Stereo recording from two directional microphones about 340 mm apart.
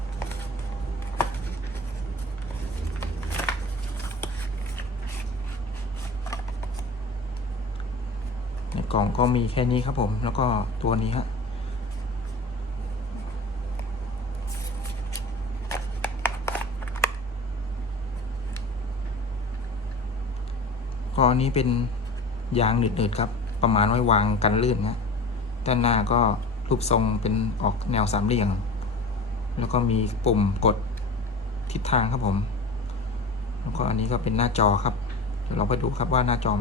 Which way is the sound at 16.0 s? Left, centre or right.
Centre.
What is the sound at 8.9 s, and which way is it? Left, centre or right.
Speech, centre.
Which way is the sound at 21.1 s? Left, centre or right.
Centre.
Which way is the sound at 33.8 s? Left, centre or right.
Centre.